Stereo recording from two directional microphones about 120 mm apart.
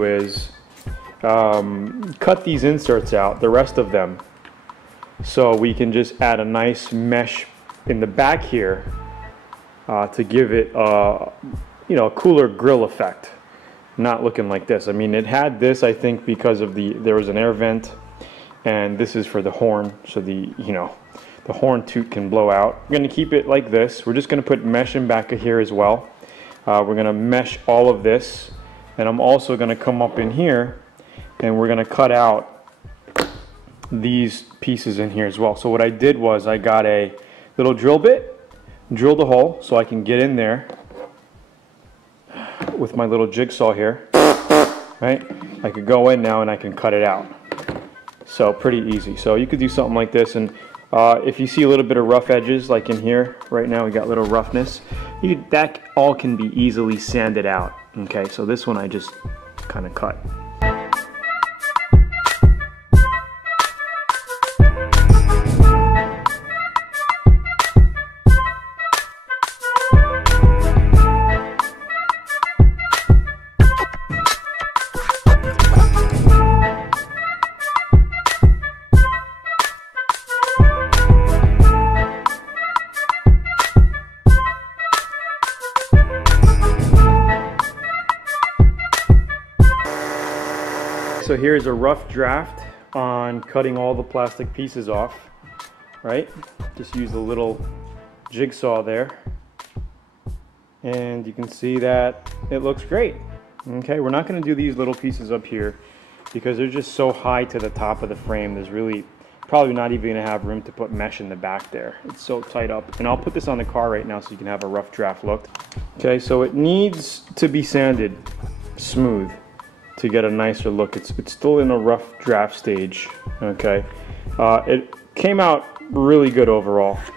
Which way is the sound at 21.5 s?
20° right (ahead or behind).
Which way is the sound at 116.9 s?
35° right (ahead or behind).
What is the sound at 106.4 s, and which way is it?
Speech, 20° right (ahead or behind).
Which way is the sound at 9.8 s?
20° right (ahead or behind).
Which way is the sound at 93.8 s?
20° right (ahead or behind).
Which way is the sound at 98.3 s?
15° right (ahead or behind).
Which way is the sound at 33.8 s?
25° right (ahead or behind).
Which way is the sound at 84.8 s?
10° left (ahead or behind).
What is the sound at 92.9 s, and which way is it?
Speech, 5° right (ahead or behind).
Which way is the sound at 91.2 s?
10° right (ahead or behind).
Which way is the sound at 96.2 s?
Centre (ahead or behind).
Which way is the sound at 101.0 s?
15° right (ahead or behind).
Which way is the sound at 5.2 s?
25° right (ahead or behind).